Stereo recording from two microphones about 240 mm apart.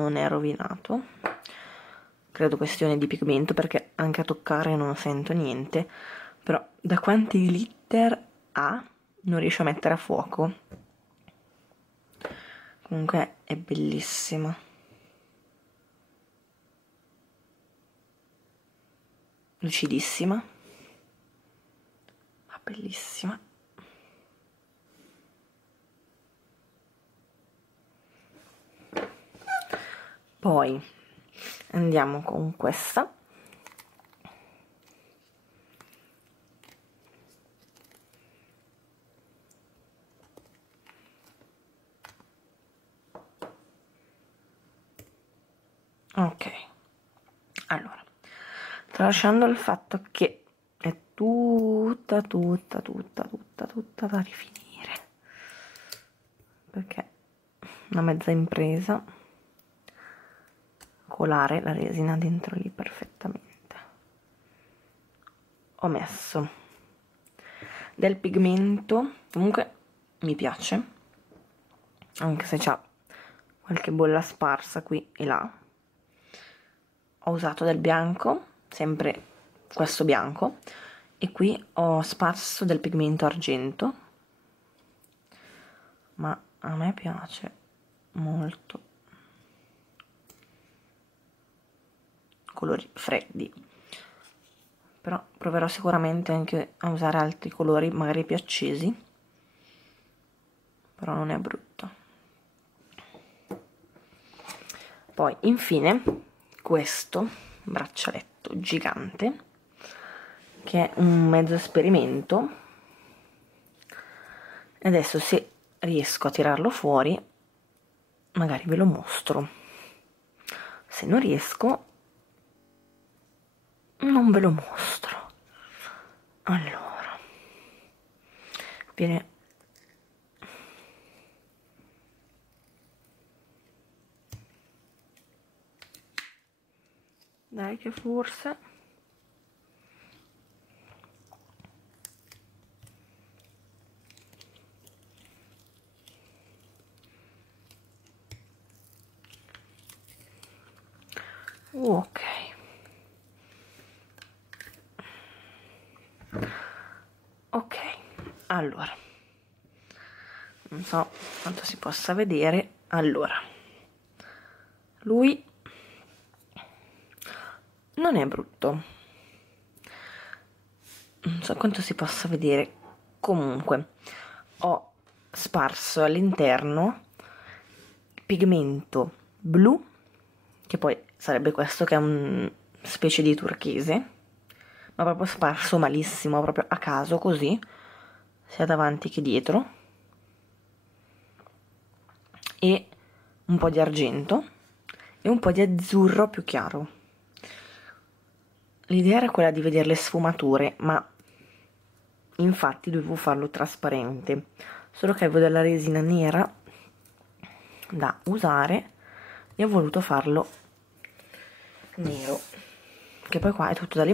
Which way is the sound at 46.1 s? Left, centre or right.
Centre.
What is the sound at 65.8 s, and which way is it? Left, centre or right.
A woman's voice, centre.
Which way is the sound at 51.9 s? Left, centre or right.
Centre.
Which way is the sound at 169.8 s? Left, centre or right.
Centre.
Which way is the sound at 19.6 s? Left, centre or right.
Centre.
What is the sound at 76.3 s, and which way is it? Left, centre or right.
Sniff, centre.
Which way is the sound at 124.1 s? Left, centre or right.
Centre.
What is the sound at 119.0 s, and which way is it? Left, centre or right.
Speech, centre.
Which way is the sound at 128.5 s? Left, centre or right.
Centre.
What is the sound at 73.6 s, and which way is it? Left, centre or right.
Speech, centre.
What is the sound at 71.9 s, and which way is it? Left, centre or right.
Speech, centre.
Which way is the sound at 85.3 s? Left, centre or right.
Centre.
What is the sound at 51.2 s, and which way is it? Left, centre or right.
Speech, right.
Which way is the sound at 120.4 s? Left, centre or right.
Centre.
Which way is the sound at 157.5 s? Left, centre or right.
Centre.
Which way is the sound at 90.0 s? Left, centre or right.
Centre.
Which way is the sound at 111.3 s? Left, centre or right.
Centre.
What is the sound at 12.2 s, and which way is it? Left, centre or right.
Speech, centre.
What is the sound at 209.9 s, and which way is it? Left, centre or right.
Speech, centre.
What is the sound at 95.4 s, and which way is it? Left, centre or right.
Speech, centre.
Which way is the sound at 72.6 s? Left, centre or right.
Centre.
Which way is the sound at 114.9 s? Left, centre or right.
Centre.